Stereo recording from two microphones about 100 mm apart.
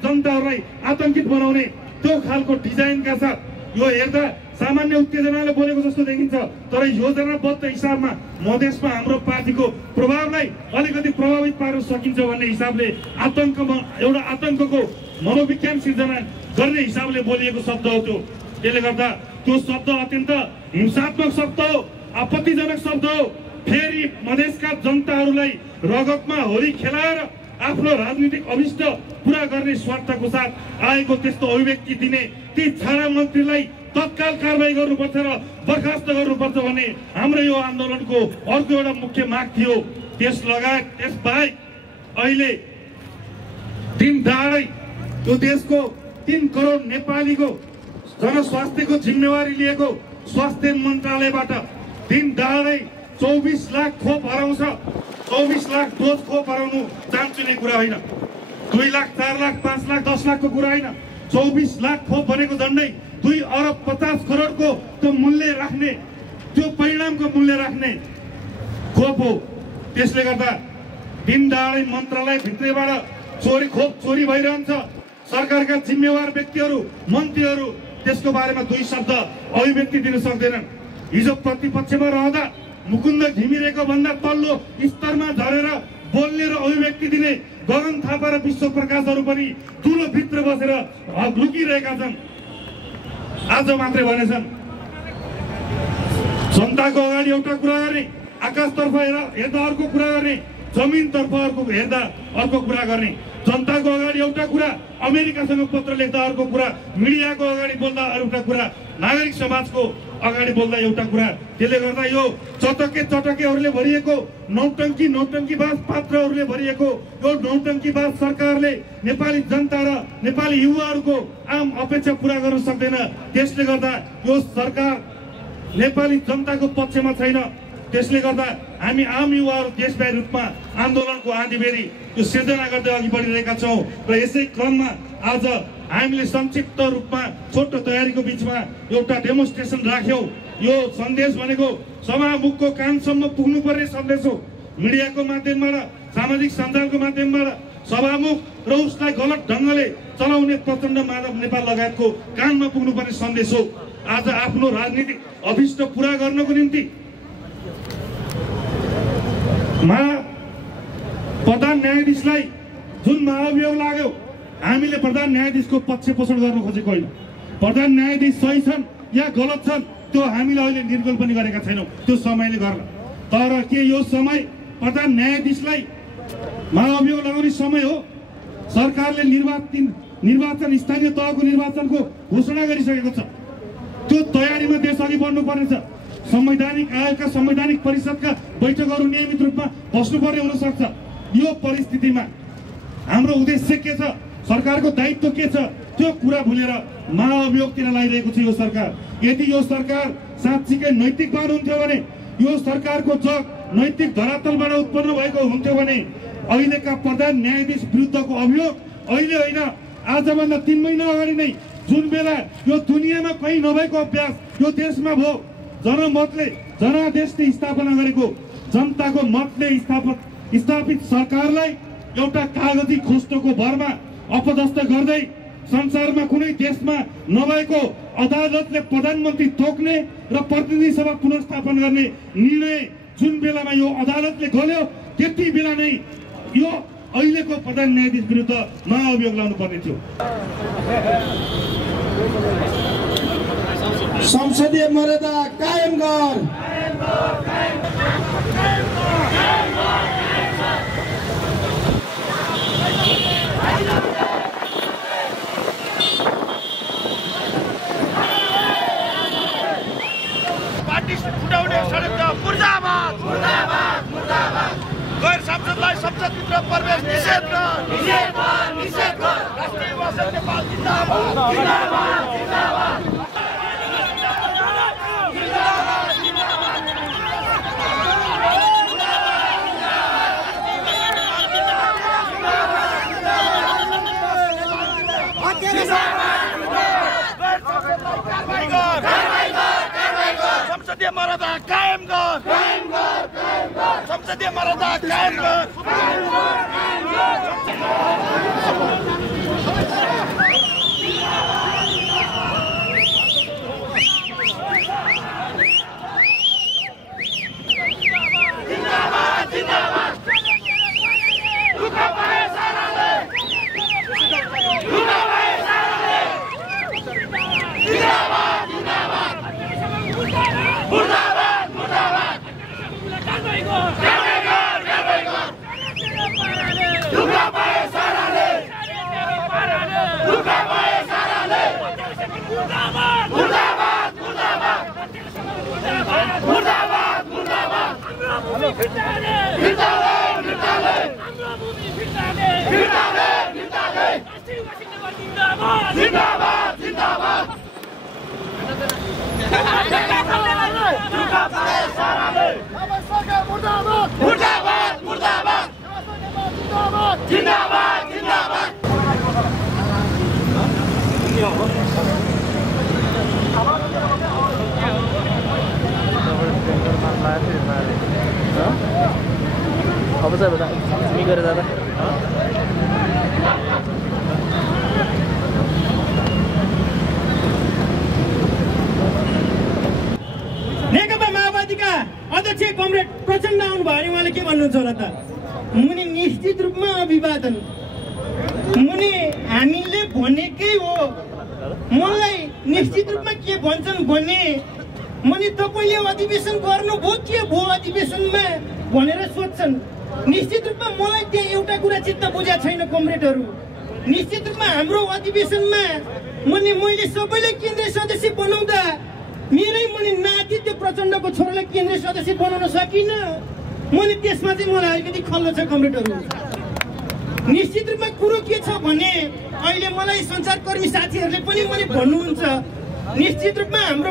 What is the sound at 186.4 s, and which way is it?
A man's voice, 50° right (ahead or behind).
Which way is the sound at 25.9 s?
Centre (ahead or behind).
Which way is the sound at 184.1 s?
Centre (ahead or behind).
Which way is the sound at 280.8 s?
55° right (ahead or behind).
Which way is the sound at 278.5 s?
40° right (ahead or behind).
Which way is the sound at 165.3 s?
45° right (ahead or behind).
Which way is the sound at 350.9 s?
10° left (ahead or behind).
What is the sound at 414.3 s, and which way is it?
Speech, 35° right (ahead or behind).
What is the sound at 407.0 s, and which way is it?
Speech, centre (ahead or behind).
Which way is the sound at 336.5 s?
15° left (ahead or behind).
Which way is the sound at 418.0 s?
30° right (ahead or behind).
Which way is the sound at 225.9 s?
55° right (ahead or behind).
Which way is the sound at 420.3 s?
30° right (ahead or behind).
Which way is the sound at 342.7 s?
15° left (ahead or behind).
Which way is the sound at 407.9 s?
35° right (ahead or behind).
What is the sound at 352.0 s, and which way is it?
Battle cry, 15° left (ahead or behind).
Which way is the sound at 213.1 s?
5° right (ahead or behind).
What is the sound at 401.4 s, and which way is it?
Speech, 35° right (ahead or behind).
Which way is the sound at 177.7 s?
45° right (ahead or behind).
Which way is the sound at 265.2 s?
5° right (ahead or behind).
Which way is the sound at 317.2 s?
Centre (ahead or behind).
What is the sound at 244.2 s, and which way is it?
A man's voice, 30° right (ahead or behind).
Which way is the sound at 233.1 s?
50° right (ahead or behind).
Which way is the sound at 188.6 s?
50° right (ahead or behind).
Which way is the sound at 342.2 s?
5° left (ahead or behind).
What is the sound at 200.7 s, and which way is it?
A man's voice, 40° right (ahead or behind).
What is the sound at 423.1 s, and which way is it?
Speech, 15° right (ahead or behind).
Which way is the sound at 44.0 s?
5° right (ahead or behind).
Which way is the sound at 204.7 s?
45° right (ahead or behind).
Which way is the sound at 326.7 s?
15° right (ahead or behind).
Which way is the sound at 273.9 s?
50° right (ahead or behind).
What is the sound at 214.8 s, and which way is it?
A man's voice, 45° right (ahead or behind).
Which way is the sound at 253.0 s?
60° right (ahead or behind).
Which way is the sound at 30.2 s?
5° right (ahead or behind).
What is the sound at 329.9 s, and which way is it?
Battle cry, 15° right (ahead or behind).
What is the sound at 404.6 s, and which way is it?
Speech, 35° right (ahead or behind).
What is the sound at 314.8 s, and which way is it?
Crowd, 5° left (ahead or behind).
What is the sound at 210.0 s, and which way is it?
A man's voice, 45° right (ahead or behind).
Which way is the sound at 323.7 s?
5° right (ahead or behind).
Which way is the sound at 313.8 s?
10° right (ahead or behind).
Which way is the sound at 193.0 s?
45° right (ahead or behind).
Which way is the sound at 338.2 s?
20° right (ahead or behind).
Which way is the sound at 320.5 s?
5° right (ahead or behind).